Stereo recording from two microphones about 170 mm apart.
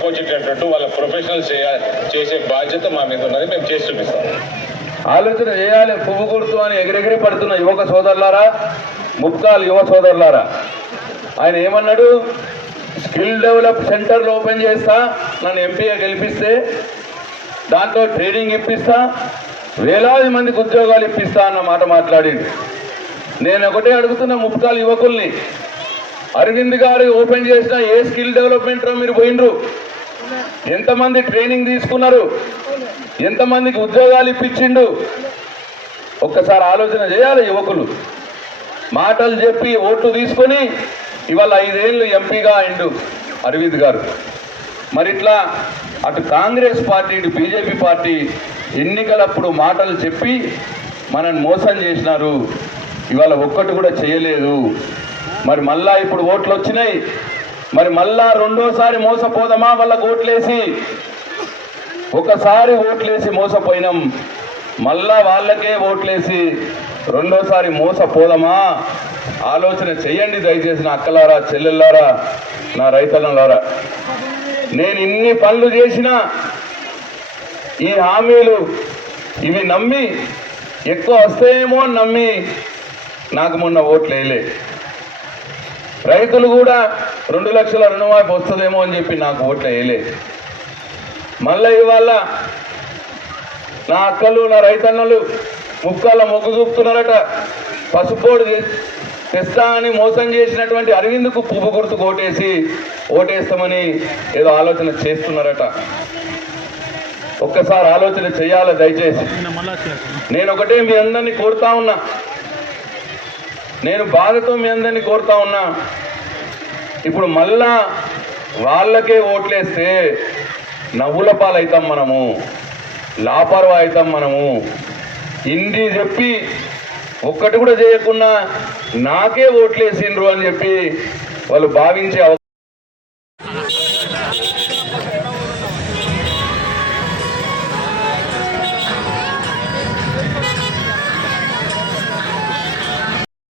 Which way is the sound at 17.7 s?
40° left (ahead or behind).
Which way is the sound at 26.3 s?
40° left (ahead or behind).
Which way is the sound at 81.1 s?
35° left (ahead or behind).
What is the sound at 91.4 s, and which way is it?
A man's voice, 45° left (ahead or behind).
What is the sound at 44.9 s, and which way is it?
A man's voice, 35° left (ahead or behind).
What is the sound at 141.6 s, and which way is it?
Vehicle, 25° right (ahead or behind).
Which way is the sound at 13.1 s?
35° left (ahead or behind).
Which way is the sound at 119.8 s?
35° left (ahead or behind).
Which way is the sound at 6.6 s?
35° left (ahead or behind).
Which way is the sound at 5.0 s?
30° left (ahead or behind).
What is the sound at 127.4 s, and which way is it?
A man's voice, 35° left (ahead or behind).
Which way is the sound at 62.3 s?
30° left (ahead or behind).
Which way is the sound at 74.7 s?
40° left (ahead or behind).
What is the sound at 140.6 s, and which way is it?
Music, 25° right (ahead or behind).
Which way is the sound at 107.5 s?
40° left (ahead or behind).